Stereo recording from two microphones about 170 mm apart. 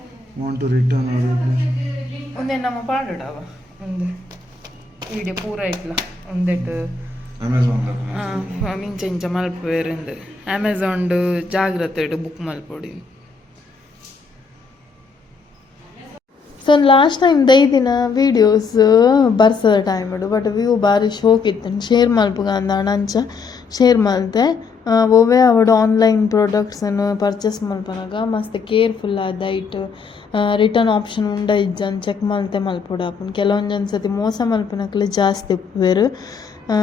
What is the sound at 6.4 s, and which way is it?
Speech, 10° right (ahead or behind).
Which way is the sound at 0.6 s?
70° right (ahead or behind).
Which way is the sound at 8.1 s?
5° right (ahead or behind).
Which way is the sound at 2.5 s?
Centre (ahead or behind).